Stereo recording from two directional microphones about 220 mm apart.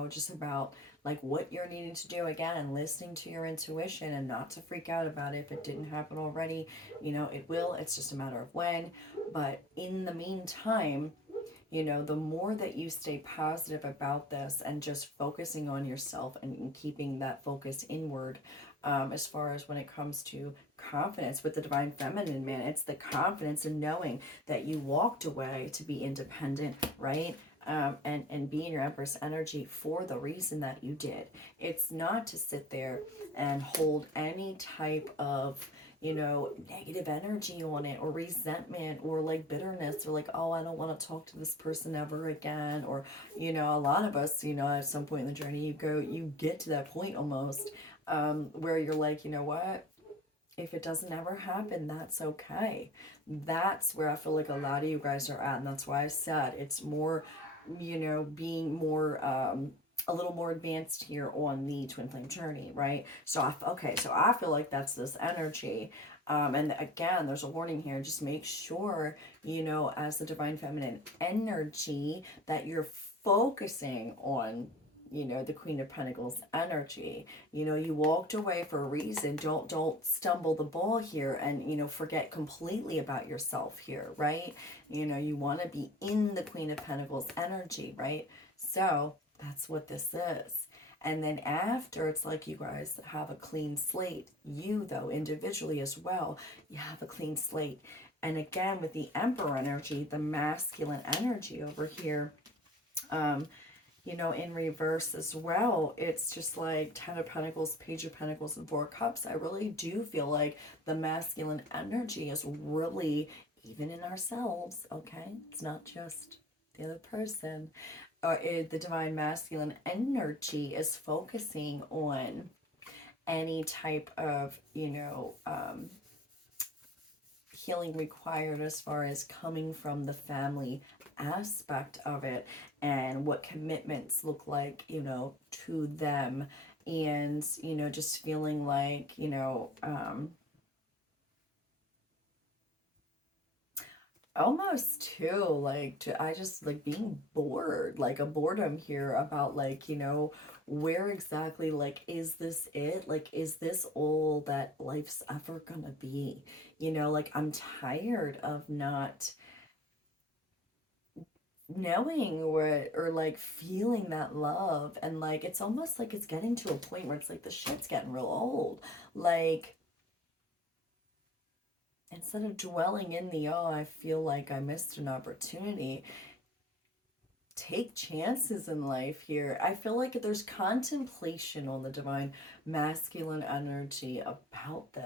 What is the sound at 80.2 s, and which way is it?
Speech, 15° left (ahead or behind).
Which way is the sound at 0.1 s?
15° left (ahead or behind).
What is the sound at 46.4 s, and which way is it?
Speech, 15° left (ahead or behind).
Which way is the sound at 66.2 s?
15° left (ahead or behind).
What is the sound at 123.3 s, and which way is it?
Speech, 15° left (ahead or behind).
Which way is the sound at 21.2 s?
10° left (ahead or behind).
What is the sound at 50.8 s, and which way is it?
Speech, 15° left (ahead or behind).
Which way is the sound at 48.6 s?
15° left (ahead or behind).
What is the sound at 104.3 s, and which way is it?
Speech, 10° left (ahead or behind).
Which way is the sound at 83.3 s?
15° left (ahead or behind).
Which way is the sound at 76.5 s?
15° left (ahead or behind).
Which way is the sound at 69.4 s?
15° left (ahead or behind).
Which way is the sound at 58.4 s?
15° left (ahead or behind).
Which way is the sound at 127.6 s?
15° left (ahead or behind).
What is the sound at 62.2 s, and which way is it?
Speech, 15° left (ahead or behind).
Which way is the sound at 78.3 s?
15° left (ahead or behind).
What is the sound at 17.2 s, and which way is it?
Speech, 15° left (ahead or behind).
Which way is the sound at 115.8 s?
15° left (ahead or behind).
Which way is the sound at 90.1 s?
15° left (ahead or behind).